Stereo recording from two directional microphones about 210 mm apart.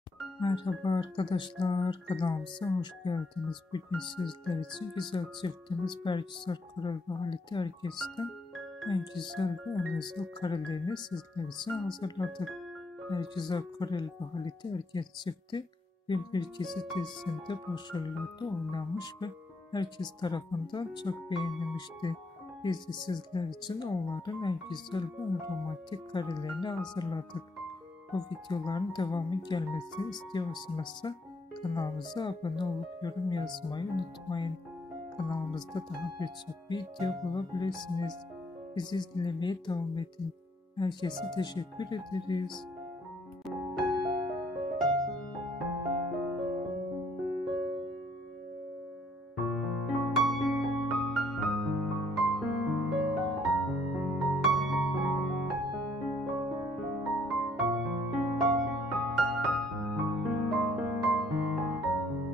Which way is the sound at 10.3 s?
20° left (ahead or behind).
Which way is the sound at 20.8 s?
20° left (ahead or behind).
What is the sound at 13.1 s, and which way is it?
Speech, 20° left (ahead or behind).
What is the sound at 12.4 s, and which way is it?
Music, centre (ahead or behind).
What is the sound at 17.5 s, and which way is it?
Speech, 20° left (ahead or behind).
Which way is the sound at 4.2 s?
25° left (ahead or behind).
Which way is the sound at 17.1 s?
Centre (ahead or behind).